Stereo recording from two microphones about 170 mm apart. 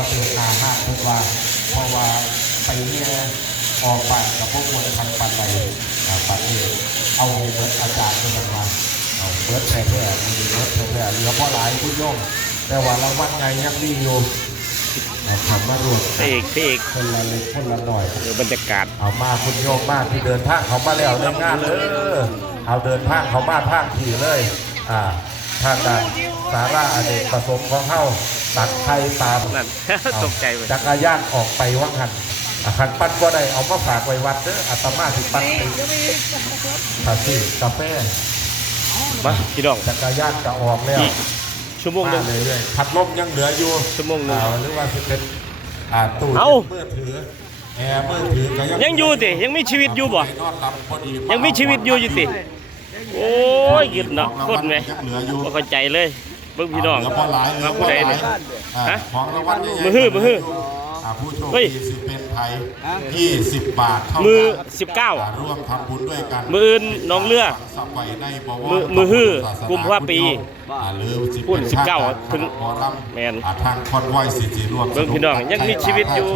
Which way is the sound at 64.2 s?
5° left (ahead or behind).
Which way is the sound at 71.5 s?
Centre (ahead or behind).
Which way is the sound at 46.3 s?
15° left (ahead or behind).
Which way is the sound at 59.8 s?
5° left (ahead or behind).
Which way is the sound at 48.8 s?
10° left (ahead or behind).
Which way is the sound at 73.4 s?
55° left (ahead or behind).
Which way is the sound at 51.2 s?
5° left (ahead or behind).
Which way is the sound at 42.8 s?
30° left (ahead or behind).